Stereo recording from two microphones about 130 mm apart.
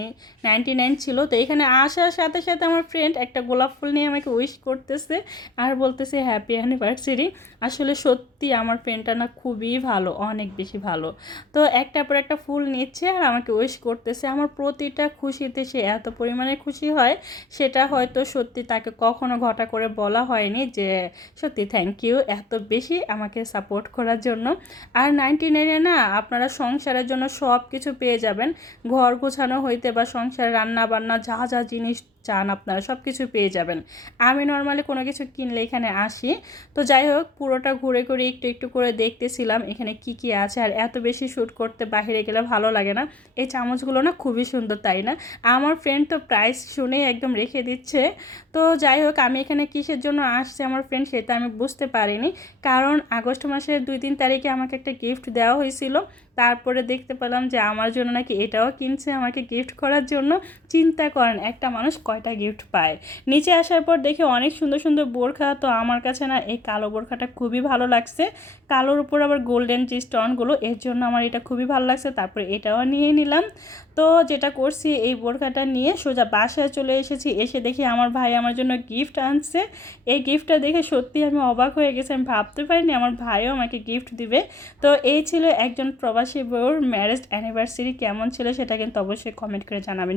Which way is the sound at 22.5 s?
25° left (ahead or behind).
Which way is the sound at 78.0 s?
10° left (ahead or behind).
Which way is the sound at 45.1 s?
30° left (ahead or behind).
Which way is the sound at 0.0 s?
30° left (ahead or behind).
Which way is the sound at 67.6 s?
15° left (ahead or behind).